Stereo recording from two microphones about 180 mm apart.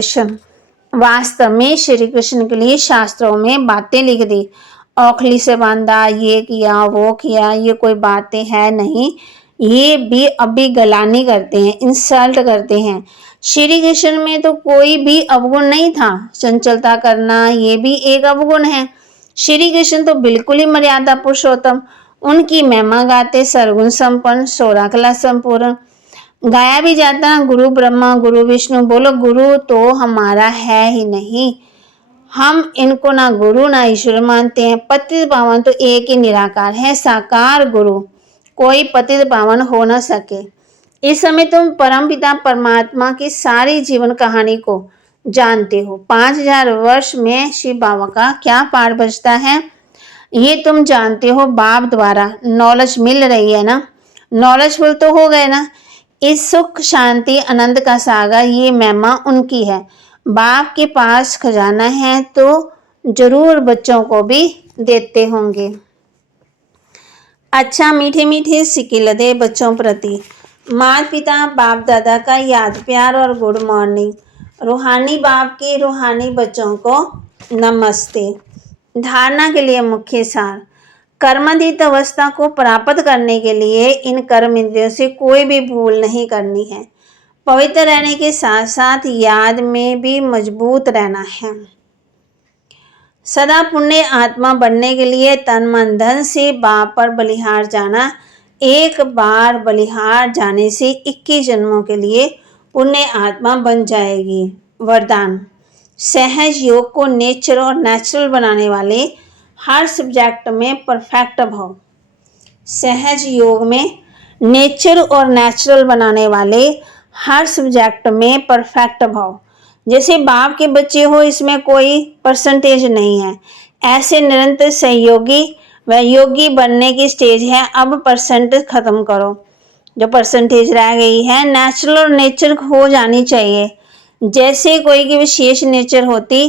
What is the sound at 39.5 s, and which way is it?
A woman's voice, centre (ahead or behind).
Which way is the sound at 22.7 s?
35° right (ahead or behind).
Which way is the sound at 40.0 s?
20° right (ahead or behind).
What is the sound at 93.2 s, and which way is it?
A woman's voice, 25° right (ahead or behind).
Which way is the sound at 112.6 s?
35° right (ahead or behind).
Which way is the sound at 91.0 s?
20° right (ahead or behind).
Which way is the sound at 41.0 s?
5° right (ahead or behind).